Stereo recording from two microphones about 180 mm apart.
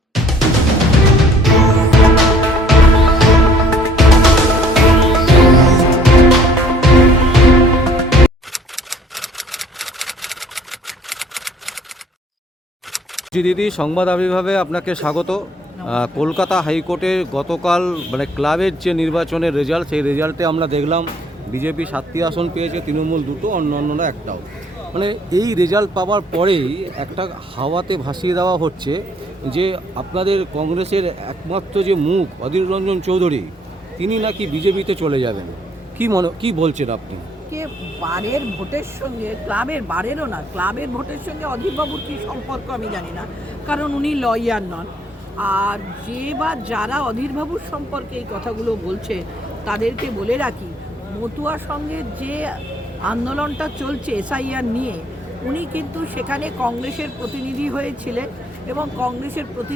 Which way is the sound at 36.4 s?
35° right (ahead or behind).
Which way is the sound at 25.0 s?
25° right (ahead or behind).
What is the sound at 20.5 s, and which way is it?
Speech, 35° right (ahead or behind).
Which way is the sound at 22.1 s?
20° right (ahead or behind).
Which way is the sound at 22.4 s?
40° right (ahead or behind).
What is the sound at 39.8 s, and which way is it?
A woman's voice, 10° right (ahead or behind).